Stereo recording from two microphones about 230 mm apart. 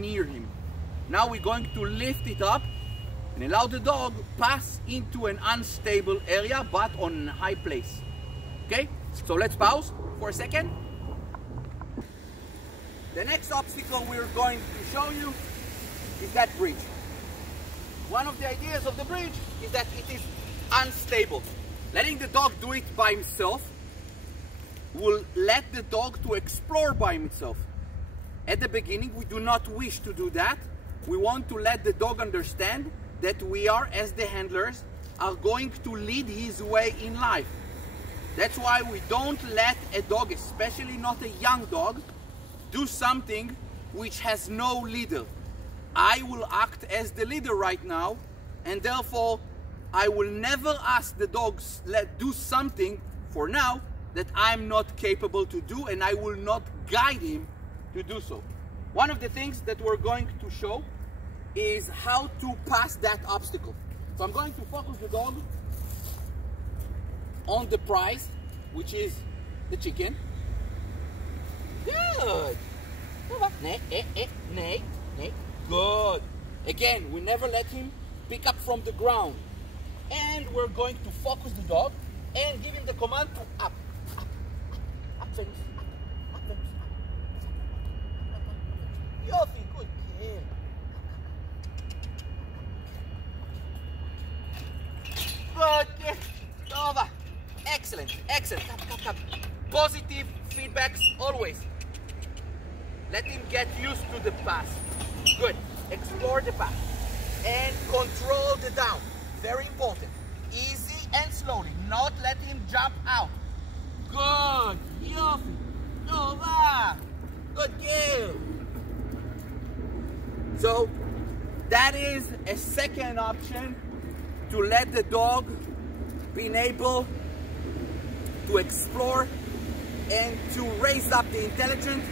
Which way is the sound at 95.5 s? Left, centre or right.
Centre.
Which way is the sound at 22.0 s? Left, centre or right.
Centre.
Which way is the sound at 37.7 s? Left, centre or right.
Right.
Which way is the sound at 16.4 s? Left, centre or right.
Centre.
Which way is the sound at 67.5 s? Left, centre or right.
Left.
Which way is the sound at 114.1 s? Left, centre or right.
Right.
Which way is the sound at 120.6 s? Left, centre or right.
Centre.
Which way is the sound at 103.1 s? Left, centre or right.
Centre.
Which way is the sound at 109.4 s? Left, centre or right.
Centre.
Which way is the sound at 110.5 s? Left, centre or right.
Centre.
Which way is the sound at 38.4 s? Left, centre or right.
Centre.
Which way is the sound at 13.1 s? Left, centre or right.
Centre.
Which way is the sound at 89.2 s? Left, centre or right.
Centre.